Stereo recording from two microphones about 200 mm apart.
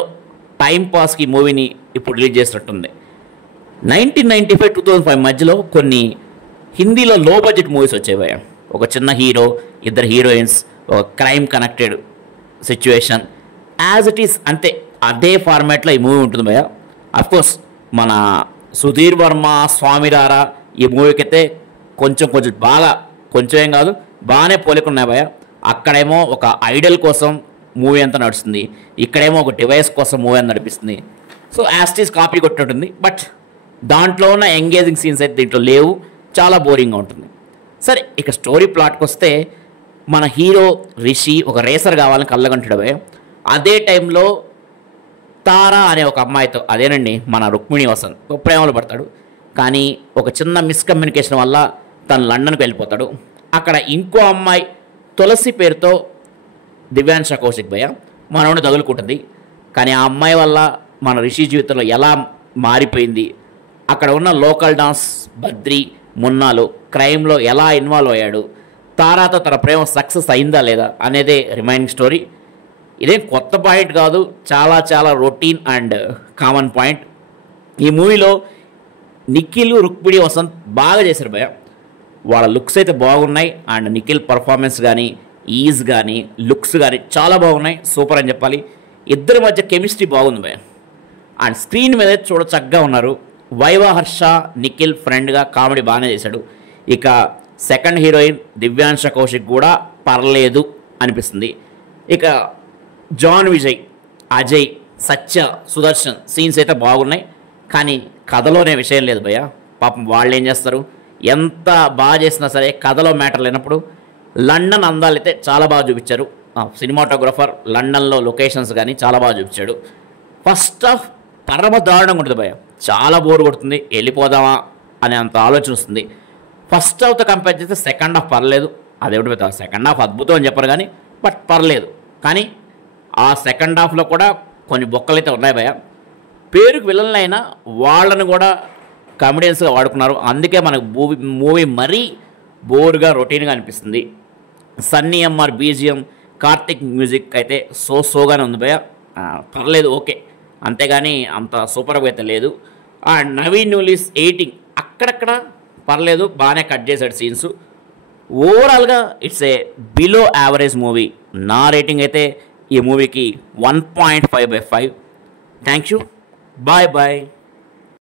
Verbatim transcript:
టైంపాస్కి మూవీని ఇప్పుడు release చేసినట్టుంది. Nineteen ninety five two thousand five మధ్యలో కొన్ని హిందీలో లో బడ్జెట్ మూవీస్ వచ్చేవా. ఒక చిన్న హీరో, ఇద్దరు హీరోయిన్స్, ఒక crime connected situation, as it is అంతే. అదే ఫార్మాట్లో ఈ మూవీ ఉంటుంది భయ్య. అఫ్కోర్స్ మన సుధీర్ వర్మ స్వామిరారా ఈ మూవీకి అయితే కొంచెం కొంచెం బాగా కొంచెం ఏం కాదు బాగానే పోలికున్నాయి భయ్య. అక్కడేమో ఒక ఐడల్ కోసం మూవీ అంతా నడుస్తుంది, ఇక్కడేమో ఒక డివైస్ కోసం మూవీ అంతా నడిపిస్తుంది. So యాస్టీస్ copy కొట్టినట్టుంది. బట్ దాంట్లో ఉన్న ఎంగేజింగ్ సీన్స్ అయితే దీంట్లో లేవు, చాలా బోరింగ్గా ఉంటుంది. సరే ఇక స్టోరీ ప్లాట్కి వస్తే మన హీరో రిషి ఒక రేసర్ కావాలని కళ్ళగంటాడు భయ్య. అదే టైంలో తారా అనే ఒక అమ్మాయితో, అదేనండి మన రుక్మిణి వసంత్ ప్రేమలో పడతాడు. కానీ ఒక చిన్న మిస్కమ్యూనికేషన్ వల్ల తను లండన్కి వెళ్ళిపోతాడు. అక్కడ ఇంకో అమ్మాయి తులసి పేరుతో దివ్యాంశ కౌశిక్ భయ్య మనోడిని తగులుకుంటుంది. కానీ ఆ అమ్మాయి వల్ల మన రిషి జీవితంలో ఎలా మారిపోయింది, అక్కడ ఉన్న లోకల్ డాన్స్ బద్రి మున్నాలు క్రైమ్లో ఎలా ఇన్వాల్వ్ అయ్యాడు, తారాతో తన ప్రేమ సక్సెస్ అయిందా లేదా అనేదే రిమైనింగ్ స్టోరీ. ఇదేం కొత్త పాయింట్ కాదు, చాలా చాలా రొటీన్ అండ్ కామన్ పాయింట్. ఈ మూవీలో నిఖిల్ రుక్మిణి వసంత్ బాగా చేశారు భయ్య. వాళ్ళ లుక్స్ అయితే బాగున్నాయి అండ్ నిఖిల్ పర్ఫార్మెన్స్ కానీ ఈజ్ కానీ లుక్స్ కానీ చాలా బాగున్నాయి, సూపర్ అని చెప్పాలి. ఇద్దరి మధ్య కెమిస్ట్రీ బాగుంది భయ్య. అండ్ స్క్రీన్ మీద చూడ చక్కగా ఉన్నారు. వైవా హర్ష నిఖిల్ ఫ్రెండ్గా కామెడీ బాగానే చేశాడు. ఇక సెకండ్ హీరోయిన్ దివ్యాంశ కౌశిక్ కూడా పర్లేదు అనిపిస్తుంది. ఇక జాన్ విజయ్, అజయ్, సత్య, సుదర్శన్ సీన్స్ అయితే బాగున్నాయి. కానీ కథలోనే విషయం లేదు భయ్య. పాపం వాళ్ళు ఏం చేస్తారు, ఎంత బాగా చేసినా సరే కథలో మ్యాటర్ లేనప్పుడు లండన్ అందాలు అయితే చాలా బాగా చూపించారు. సినిమాటోగ్రఫర్ లండన్లో లొకేషన్స్ కానీ చాలా బాగా చూపించాడు. ఫస్ట్ హాఫ్ పరమ దారుణంగా ఉంటుంది భయ్య, చాలా బోర్ కొడుతుంది, వెళ్ళిపోదామా అనే అంత ఆలోచన వస్తుంది. ఫస్ట్ హాఫ్తో కంపేర్ చేస్తే సెకండ్ హాఫ్ పర్లేదు. అదేమిటి సెకండ్ హాఫ్ అద్భుతం అని చెప్పరు కానీ బట్ పర్లేదు. కానీ ఆ సెకండ్ హాఫ్లో కూడా కొన్ని బొక్కలు అయితే ఉన్నాయి భయ్య. పేరుకు విలన్లైనా వాళ్ళని కూడా కామెడియన్స్గా వాడుకున్నారు. అందుకే మనకు మూవీ మూవీ మరీ బోర్గా రొటీన్గా అనిపిస్తుంది. Sunny MR BGM, Karthik music అయితే సో సోగానే ఉంది భయ్య, పర్లేదు ఓకే, అంతేగాని అంత సూపర్గా అయితే లేదు. అండ్ నవీన్ న్యూలీస్ ఎయిటింగ్ అక్కడక్కడ పర్లేదు, బాగానే కట్ చేశాడు సీన్స్. ఓవరాల్గా it's a below average movie. నా రేటింగ్ అయితే ఈ మూవీకి one point five by five. Thank you, bye bye.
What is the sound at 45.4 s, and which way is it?
Speech, 55° right (ahead or behind).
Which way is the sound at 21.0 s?
60° right (ahead or behind).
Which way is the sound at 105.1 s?
60° right (ahead or behind).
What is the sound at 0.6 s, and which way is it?
Speech, 60° right (ahead or behind).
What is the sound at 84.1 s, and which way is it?
A man's voice, 55° right (ahead or behind).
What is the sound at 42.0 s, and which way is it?
Speech, 55° right (ahead or behind).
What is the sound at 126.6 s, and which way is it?
Speech, 60° right (ahead or behind).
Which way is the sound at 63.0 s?
60° right (ahead or behind).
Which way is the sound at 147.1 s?
60° right (ahead or behind).